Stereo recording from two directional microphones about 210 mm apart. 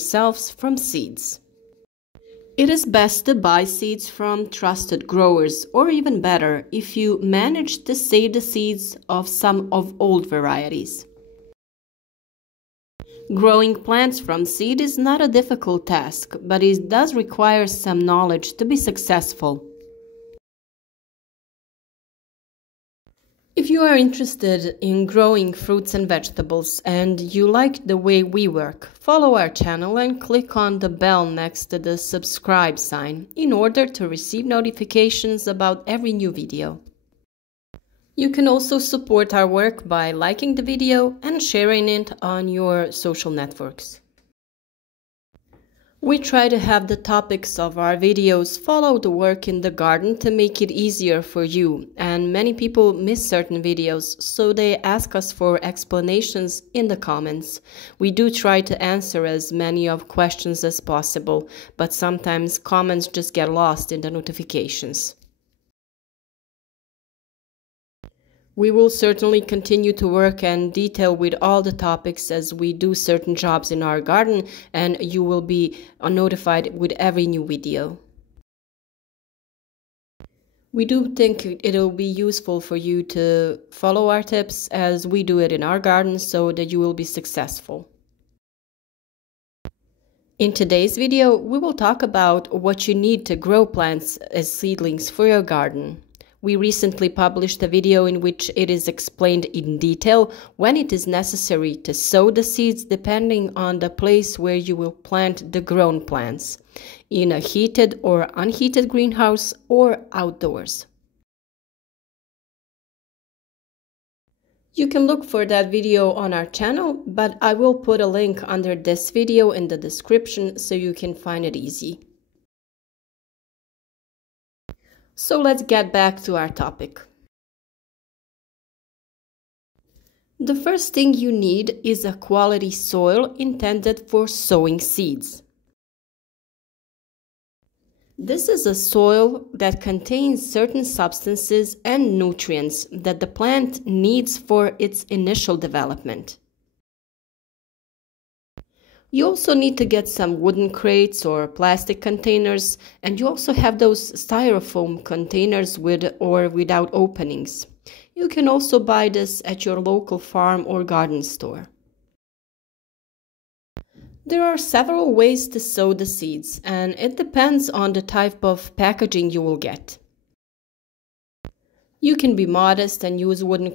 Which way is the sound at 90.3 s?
45° left (ahead or behind).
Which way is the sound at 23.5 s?
40° left (ahead or behind).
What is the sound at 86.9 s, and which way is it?
Speech, 45° left (ahead or behind).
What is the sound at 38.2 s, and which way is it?
A woman's voice, 45° left (ahead or behind).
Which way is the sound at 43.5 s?
45° left (ahead or behind).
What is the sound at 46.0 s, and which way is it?
Speech, 40° left (ahead or behind).